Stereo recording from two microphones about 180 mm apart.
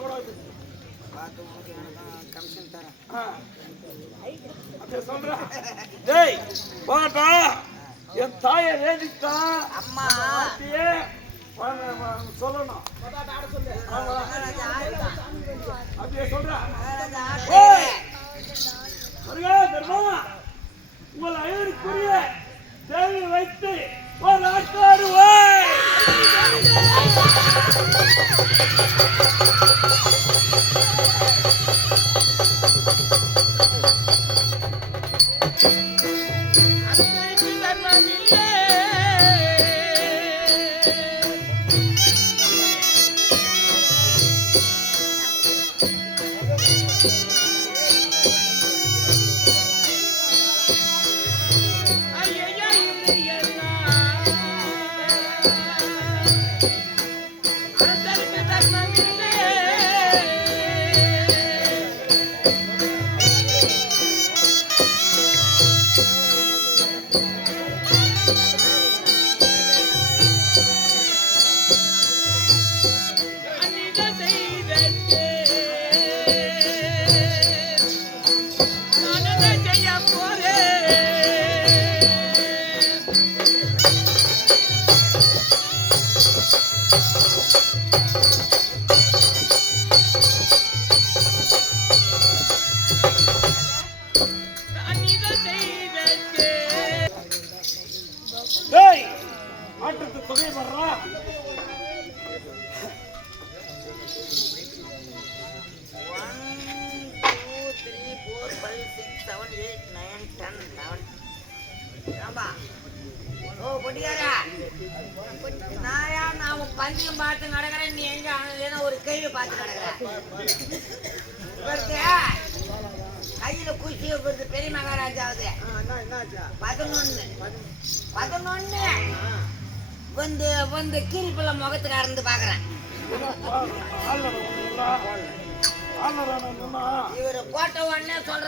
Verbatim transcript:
என் தாயை வேதித்தா அம்மா சொல்லணும் அப்படியே சொல்றேன். உங்கள் அழகுக்குரிய தேவை வைத்து ஒரு ஆட்டாடுவாய். பஞ்சம் பார்த்து நடக்கிறேன், நீ எங்க ஏதோ ஒரு கேள்வி பார்த்து நடக்கிற கையில குச்சி வைக்கிறது பெரிய மகாராஜாவது பதினொன்னு பதினொன்னு வந்து வந்து கீழ்பிள்ள முகத்துக்கு அறந்து பாக்குறேன். இவரு போட்ட உடனே சொல்ற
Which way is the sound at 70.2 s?
15° left (ahead or behind).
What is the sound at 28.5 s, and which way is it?
Music, 10° left (ahead or behind).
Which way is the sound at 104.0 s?
35° left (ahead or behind).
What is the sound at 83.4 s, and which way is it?
Music, 10° left (ahead or behind).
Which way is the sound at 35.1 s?
10° left (ahead or behind).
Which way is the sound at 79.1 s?
Centre (ahead or behind).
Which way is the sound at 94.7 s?
Centre (ahead or behind).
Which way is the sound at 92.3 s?
15° left (ahead or behind).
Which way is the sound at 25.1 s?
10° left (ahead or behind).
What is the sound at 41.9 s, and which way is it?
Music, 40° left (ahead or behind).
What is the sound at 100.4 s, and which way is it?
Clink, 15° left (ahead or behind).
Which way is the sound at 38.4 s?
10° left (ahead or behind).